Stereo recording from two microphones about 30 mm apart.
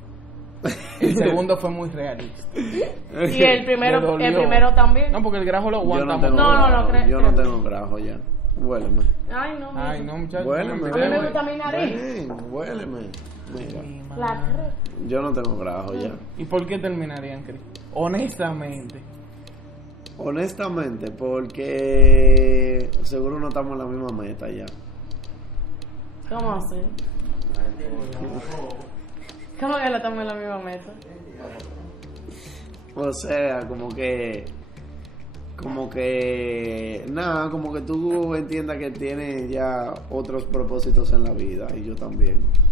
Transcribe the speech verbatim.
El segundo fue muy realista. Y el primero, el primero también. No, porque el grajo lo aguanta. No, no, no, creo. Yo no tengo grajo ya. Huéleme. Ay, no, mira. Ay, no, muchachos. Huéleme. A mí me gusta mi nariz. Huéleme. Mira. La yo no tengo grajo ya. ¿Y por qué terminarían, Cris? Honestamente. Honestamente, porque seguro no estamos en la misma meta ya. ¿Cómo así? ¿Cómo que no estamos en la misma meta? O sea, como que... Como que... Nada, como que tú entiendas que tienes ya otros propósitos en la vida. Y yo también.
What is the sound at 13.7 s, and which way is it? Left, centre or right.
Speech, right.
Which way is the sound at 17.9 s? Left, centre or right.
Right.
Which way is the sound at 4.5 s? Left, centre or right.
Left.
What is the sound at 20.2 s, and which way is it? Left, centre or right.
A man's voice, centre.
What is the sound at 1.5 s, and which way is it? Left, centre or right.
Speech, right.